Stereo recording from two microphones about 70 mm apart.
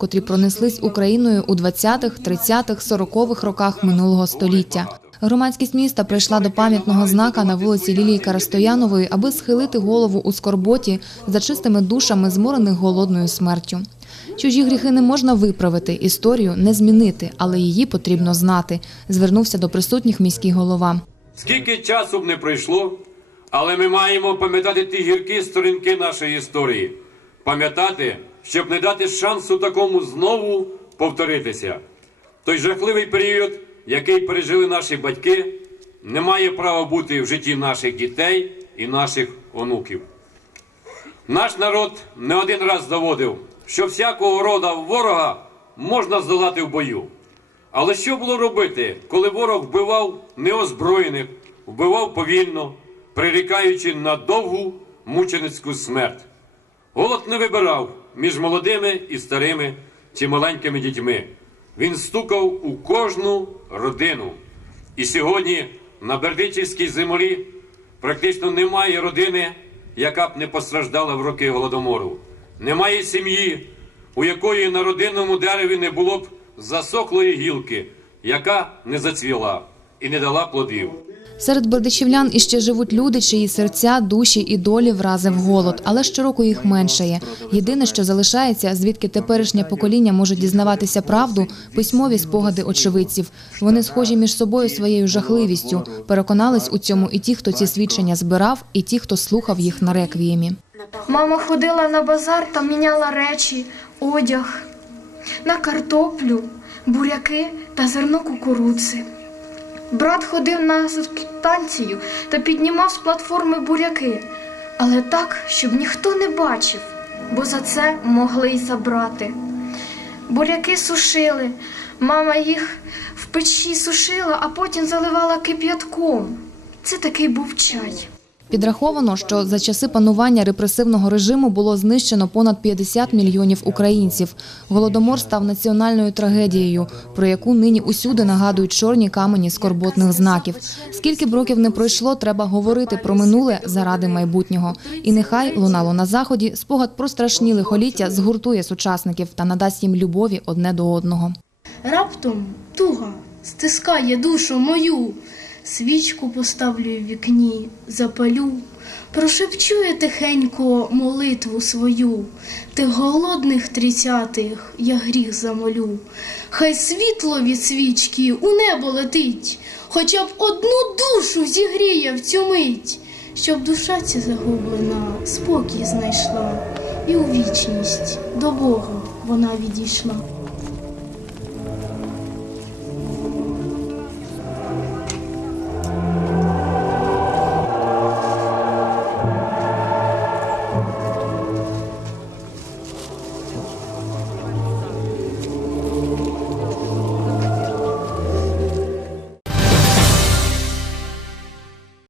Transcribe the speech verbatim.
котрі пронеслись Україною у двадцятих, тридцятих, сорокових роках минулого століття. Громадськість міста прийшла до пам'ятного знака на вулиці Лілії Карастоянової, аби схилити голову у скорботі за чистими душами, зморених голодною смертю. Чужі гріхи не можна виправити, історію не змінити, але її потрібно знати, звернувся до присутніх міський голова. Скільки часу б не пройшло, але ми маємо пам'ятати ті гіркі сторінки нашої історії. Пам'ятати, щоб не дати шансу такому знову повторитися. Той жахливий період, який пережили наші батьки, не має права бути в житті наших дітей і наших онуків. Наш народ не один раз доводив, що всякого роду ворога можна здолати в бою. Але що було робити, коли ворог вбивав неозброєних, вбивав повільно, прирікаючи на довгу мученицьку смерть? Голод не вибирав між молодими і старими чи маленькими дітьми. Він стукав у кожну родину. І сьогодні на Бердичівській землі практично немає родини, яка б не постраждала в роки Голодомору. Немає сім'ї, у якої на родинному дереві не було б засохлої гілки, яка не зацвіла і не дала плодів. Серед бердичівлян іще живуть люди, чиї серця, душі і долі вразив голод, але щороку їх меншає. Єдине, що залишається, звідки теперішнє покоління може дізнаватися правду – письмові спогади очевидців. Вони схожі між собою своєю жахливістю. Переконались у цьому і ті, хто ці свідчення збирав, і ті, хто слухав їх на реквіємі. Мама ходила на базар та міняла речі, одяг, на картоплю, буряки та зерно кукурудзи. Брат ходив на станцію та піднімав з платформи буряки, але так, щоб ніхто не бачив, бо за це могли й забрати. Буряки сушили, мама їх в печі сушила, а потім заливала кип'ятком. Це такий був чай. Підраховано, що за часи панування репресивного режиму було знищено понад п'ятдесят мільйонів українців. Голодомор став національною трагедією, про яку нині усюди нагадують чорні камені скорботних знаків. Скільки б років не пройшло, треба говорити про минуле заради майбутнього. І нехай лунало на Заході, спогад про страшні лихоліття згуртує сучасників та надасть їм любові одне до одного. Раптом туга стискає душу мою. Свічку поставлю в вікні, запалю, прошепчу я тихенько молитву свою. Тих голодних тридцятих я гріх замолю. Хай світло від свічки у небо летить, хоча б одну душу зігріє в цю мить, щоб душа ця загублена спокій знайшла, і у вічність до Бога вона відійшла.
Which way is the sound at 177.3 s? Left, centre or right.
Left.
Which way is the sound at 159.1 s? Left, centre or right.
Left.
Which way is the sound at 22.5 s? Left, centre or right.
Left.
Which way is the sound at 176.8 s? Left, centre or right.
Left.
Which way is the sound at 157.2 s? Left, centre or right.
Left.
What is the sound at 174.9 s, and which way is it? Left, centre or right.
A woman's voice, left.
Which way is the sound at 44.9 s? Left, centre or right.
Left.